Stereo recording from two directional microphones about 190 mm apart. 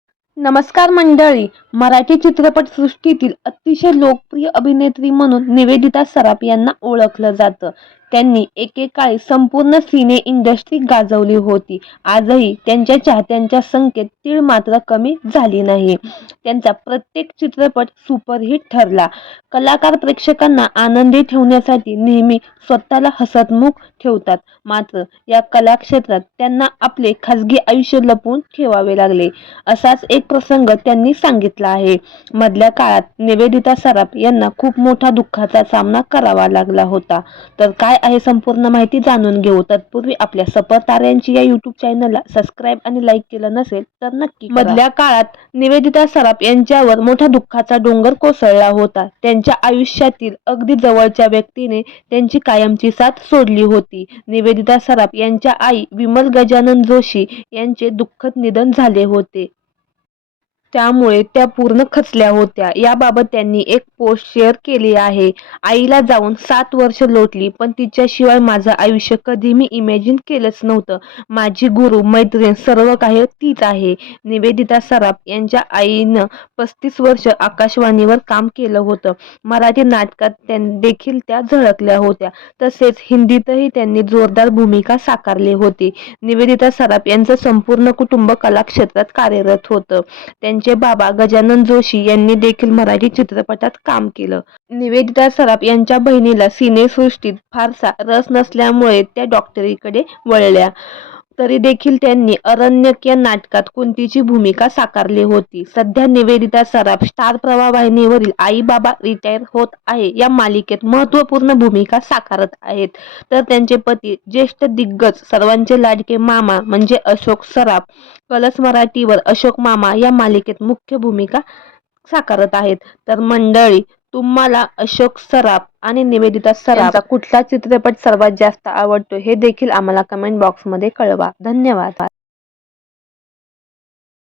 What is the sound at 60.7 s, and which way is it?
Speech, 35° left (ahead or behind).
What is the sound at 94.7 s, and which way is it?
Speech, 20° left (ahead or behind).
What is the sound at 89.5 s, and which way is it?
Speech, 50° left (ahead or behind).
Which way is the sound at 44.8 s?
40° left (ahead or behind).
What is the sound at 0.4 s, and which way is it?
A woman's voice, 15° left (ahead or behind).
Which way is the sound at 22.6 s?
30° left (ahead or behind).